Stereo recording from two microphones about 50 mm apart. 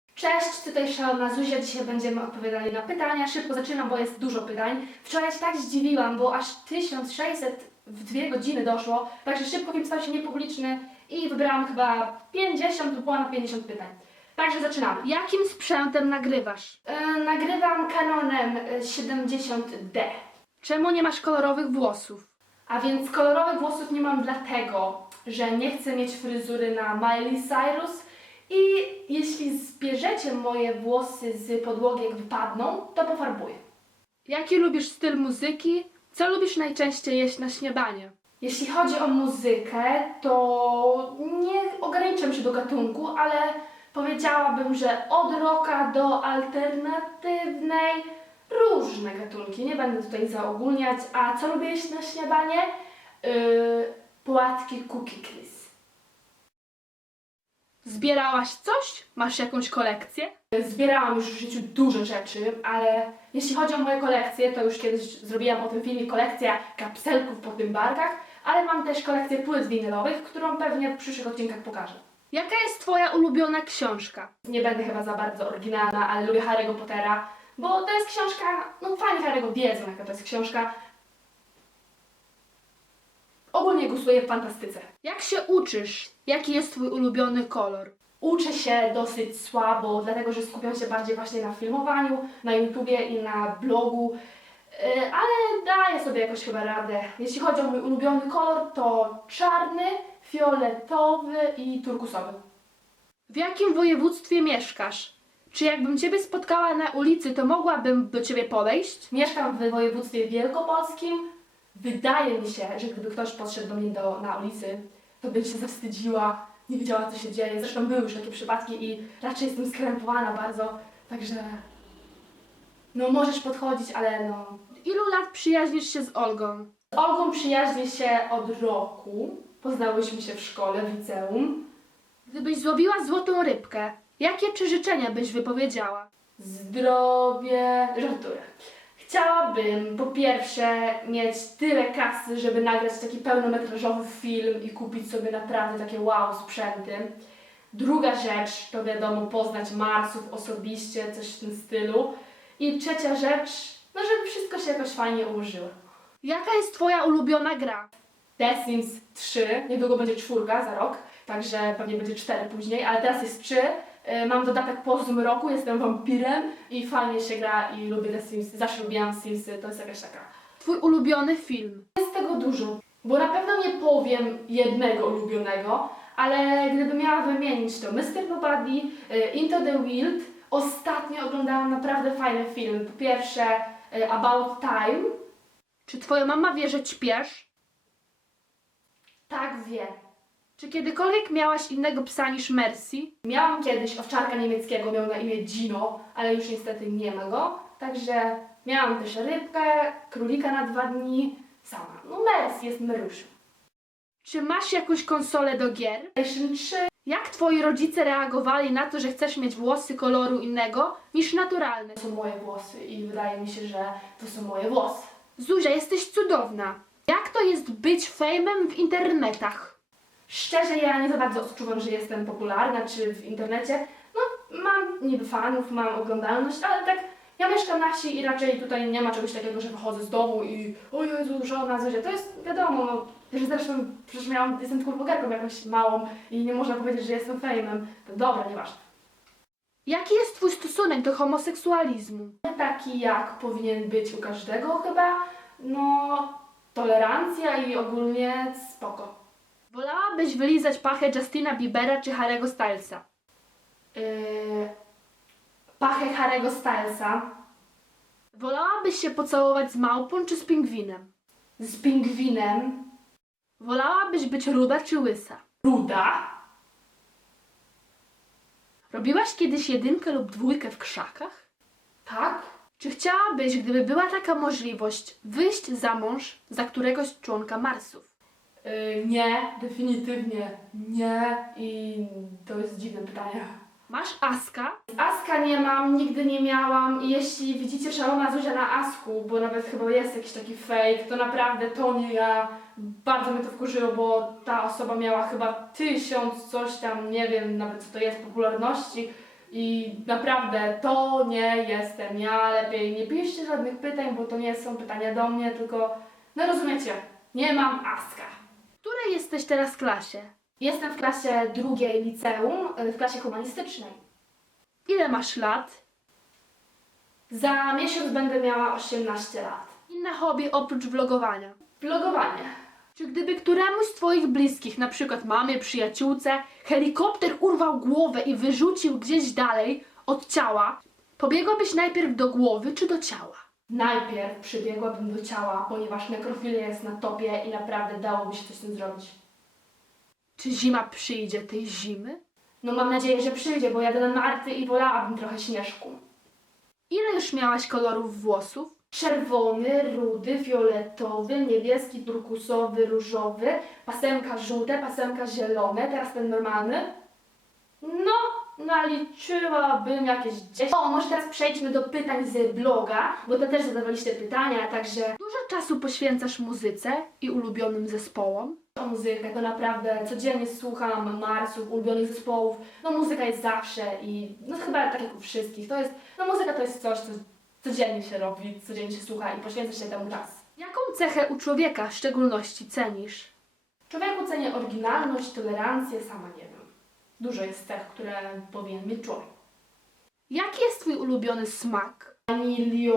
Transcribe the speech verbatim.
Cześć, tutaj Szalona Zuzia. Dzisiaj będziemy odpowiadali na pytania. Szybko zaczynam, bo jest dużo pytań. Wczoraj się tak zdziwiłam, bo aż tysiąc sześćset w dwie godziny doszło, także szybko film stał się niepubliczny i wybrałam chyba pięćdziesiąt lub ponad pięćdziesiąt pytań. Także zaczynamy. Jakim sprzętem nagrywasz? Yy, nagrywam Canonem siedemdziesiąt D. Czemu nie masz kolorowych włosów? A więc kolorowych włosów nie mam dlatego, że nie chcę mieć fryzury na Miley Cyrus i jeśli zbierzecie moje włosy z podłogi, jak wypadną, to pofarbuję. Jaki lubisz styl muzyki? Co lubisz najczęściej jeść na śniadanie? Jeśli chodzi o muzykę, to nie ograniczam się do gatunku, ale powiedziałabym, że od rocka do alternatywnej różne gatunki. Nie będę tutaj zaogólniać. A co lubię jeść na śniadanie? Yy, płatki Cookie Crisp. Zbierałaś coś? Masz jakąś kolekcję? Zbierałam już w życiu dużo rzeczy, ale jeśli chodzi o moje kolekcje, to już kiedyś zrobiłam o tym filmie kolekcja kapselków po tym barkach, ale mam też kolekcję płyt winylowych, którą pewnie w przyszłych odcinkach pokażę. Jaka jest twoja ulubiona książka? Nie będę chyba za bardzo oryginalna, ale lubię Harry'ego Pottera, bo to jest książka, no fani Harry'ego wiedzą, jaka to jest książka. Ogólnie głosuję w fantastyce. Jak się uczysz? Jaki jest twój ulubiony kolor? Uczę się dosyć słabo, dlatego że skupiam się bardziej właśnie na filmowaniu, na YouTubie i na blogu, yy, ale daję sobie jakoś chyba radę. Jeśli chodzi o mój ulubiony kolor, to czarny, fioletowy i turkusowy. W jakim województwie mieszkasz? Czy jakbym ciebie spotkała na ulicy, to mogłabym do ciebie podejść? Mieszkam w województwie wielkopolskim. Wydaje mi się, że gdyby ktoś podszedł do mnie do, na ulicy, to bym się zawstydziła, nie wiedziała, co się dzieje. Zresztą były już takie przypadki i raczej jestem skrępowana bardzo, także no możesz podchodzić, ale no... Ilu lat przyjaźnisz się z Olgą? Z Olgą przyjaźnię się od roku. Poznałyśmy się w szkole, w liceum. Gdybyś złowiła złotą rybkę, jakie trzy życzenia byś wypowiedziała? Zdrowie... Żartuję. Chciałabym po pierwsze mieć tyle kasy, żeby nagrać taki pełnometrażowy film i kupić sobie naprawdę takie wow sprzęty. Druga rzecz to wiadomo poznać Marsów osobiście, coś w tym stylu. I trzecia rzecz, no żeby wszystko się jakoś fajnie ułożyło. Jaka jest twoja ulubiona gra? The Sims trzy, niedługo będzie czwórka za rok, także pewnie będzie cztery później, ale teraz jest trzy. Mam dodatek po zmroku, jestem wampirem i fajnie się gra i lubię The Simsy. Zawsze lubiłam Simsy, to jest jakaś taka. Twój ulubiony film? Jest tego dużo, bo na pewno nie powiem jednego ulubionego, ale gdybym miała wymienić to mister Nobody, Into the Wild. Ostatnio oglądałam naprawdę fajne filmy. Po pierwsze About Time. Czy twoja mama wie, że ćpiesz? Tak, wie. Czy kiedykolwiek miałaś innego psa niż Mercy? Miałam kiedyś owczarka niemieckiego, miał na imię Gino, ale już niestety nie ma go. Także miałam też rybkę, królika na dwa dni, sama. No Mercy jest Marysią. Czy masz jakąś konsolę do gier? PlayStation trzy. Jak twoi rodzice reagowali na to, że chcesz mieć włosy koloru innego niż naturalne? To są moje włosy i wydaje mi się, że to są moje włosy. Zuzia, jesteś cudowna. Jak to jest być fejmem w internetach? Szczerze, ja nie za bardzo odczuwam, że jestem popularna czy w internecie. No, mam niby fanów, mam oglądalność, ale tak ja mieszkam na wsi i raczej tutaj nie ma czegoś takiego, że wychodzę z domu i o Jezu, żona, Zuzia. To jest wiadomo, no, że zresztą przecież miałam, jestem tylko blogerką jakąś małą i nie można powiedzieć, że jestem fejmem. To dobra, nieważne. Jaki jest twój stosunek do homoseksualizmu? Taki jak powinien być u każdego chyba, no tolerancja i ogólnie spoko. Wolałabyś wylizać pachę Justina Biebera czy Harry'ego Stylesa? Yy, pachę Harry'ego Stylesa. Wolałabyś się pocałować z małpą czy z pingwinem? Z pingwinem. Wolałabyś być ruda czy łysa? Ruda. Robiłaś kiedyś jedynkę lub dwójkę w krzakach? Tak. Czy chciałabyś, gdyby była taka możliwość, wyjść za mąż za któregoś członka Marsów? Yy, nie, definitywnie nie i to jest dziwne pytanie. Masz Aska? Aska nie mam, nigdy nie miałam i jeśli widzicie szalona Zuzia na Asku, bo nawet chyba jest jakiś taki fake, to naprawdę to nie ja. Bardzo mnie to wkurzyło, bo ta osoba miała chyba tysiąc coś tam, nie wiem nawet co to jest, popularności i naprawdę to nie jestem ja. Lepiej nie piszcie żadnych pytań, bo to nie są pytania do mnie, tylko no rozumiecie, nie mam Aska. W której jesteś teraz w klasie? Jestem w klasie drugiej liceum, w klasie humanistycznej. Ile masz lat? Za miesiąc będę miała osiemnaście lat. Inne hobby oprócz vlogowania? Vlogowanie. Czy gdyby któremuś z twoich bliskich, na przykład mamie, przyjaciółce, helikopter urwał głowę i wyrzucił gdzieś dalej od ciała, pobiegłabyś najpierw do głowy czy do ciała? Najpierw przybiegłabym do ciała, ponieważ nekrofilia jest na topie i naprawdę dałoby się coś z tym zrobić. Czy zima przyjdzie tej zimy? No mam nadzieję, że przyjdzie, bo jadę na narty i wolałabym trochę śnieżku. Ile już miałaś kolorów włosów? Czerwony, rudy, fioletowy, niebieski, turkusowy, różowy, pasemka żółte, pasemka zielone, teraz ten normalny. No, naliczyłabym jakieś dziesięć. O, może teraz przejdźmy do pytań z bloga, bo to też zadawaliście pytania, także... Dużo czasu poświęcasz muzyce i ulubionym zespołom? O muzykę to naprawdę codziennie słucham Marsów, ulubionych zespołów. No muzyka jest zawsze i no chyba tak jak u wszystkich. To jest, no muzyka to jest coś, co codziennie się robi, codziennie się słucha i poświęca się temu czas. Jaką cechę u człowieka w szczególności cenisz? Człowieku cenię oryginalność, tolerancję, sama nie wiem. Dużo jest cech, które powinien mieć człowiek. Jaki jest twój ulubiony smak? Wanilio.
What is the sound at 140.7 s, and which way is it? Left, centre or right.
A woman's voice, centre.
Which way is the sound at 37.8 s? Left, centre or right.
Centre.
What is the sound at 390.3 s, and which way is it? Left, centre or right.
A woman's voice, centre.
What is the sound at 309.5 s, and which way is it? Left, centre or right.
Speech, centre.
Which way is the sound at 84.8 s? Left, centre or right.
Centre.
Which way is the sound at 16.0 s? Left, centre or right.
Centre.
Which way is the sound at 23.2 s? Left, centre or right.
Centre.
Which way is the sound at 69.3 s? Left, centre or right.
Centre.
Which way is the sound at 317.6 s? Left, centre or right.
Centre.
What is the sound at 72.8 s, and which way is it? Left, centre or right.
A woman's voice, centre.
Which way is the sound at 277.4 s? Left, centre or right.
Centre.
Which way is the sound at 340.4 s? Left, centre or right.
Centre.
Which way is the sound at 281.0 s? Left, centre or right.
Centre.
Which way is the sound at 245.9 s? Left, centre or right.
Centre.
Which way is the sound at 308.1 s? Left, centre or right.
Centre.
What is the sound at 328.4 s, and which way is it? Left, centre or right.
Speech, centre.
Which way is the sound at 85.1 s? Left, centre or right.
Centre.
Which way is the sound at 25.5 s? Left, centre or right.
Centre.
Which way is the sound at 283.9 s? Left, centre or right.
Centre.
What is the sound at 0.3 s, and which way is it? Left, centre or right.
Speech, centre.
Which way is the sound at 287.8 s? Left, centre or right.
Centre.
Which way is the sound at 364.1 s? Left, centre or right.
Centre.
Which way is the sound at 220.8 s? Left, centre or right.
Centre.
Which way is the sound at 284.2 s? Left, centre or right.
Centre.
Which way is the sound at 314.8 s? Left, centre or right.
Centre.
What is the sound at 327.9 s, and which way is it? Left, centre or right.
Speech, centre.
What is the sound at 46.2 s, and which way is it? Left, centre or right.
A woman's voice, centre.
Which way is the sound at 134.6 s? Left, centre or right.
Centre.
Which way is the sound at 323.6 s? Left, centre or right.
Centre.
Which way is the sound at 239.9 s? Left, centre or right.
Centre.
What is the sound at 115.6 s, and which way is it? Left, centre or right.
Speech, centre.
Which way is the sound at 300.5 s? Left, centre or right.
Centre.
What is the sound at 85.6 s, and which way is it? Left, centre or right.
Speech, centre.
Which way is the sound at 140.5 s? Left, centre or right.
Centre.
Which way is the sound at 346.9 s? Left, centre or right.
Centre.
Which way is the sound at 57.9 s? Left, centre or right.
Centre.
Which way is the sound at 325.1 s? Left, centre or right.
Centre.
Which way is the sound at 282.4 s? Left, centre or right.
Centre.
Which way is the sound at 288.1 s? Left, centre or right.
Centre.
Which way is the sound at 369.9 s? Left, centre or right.
Centre.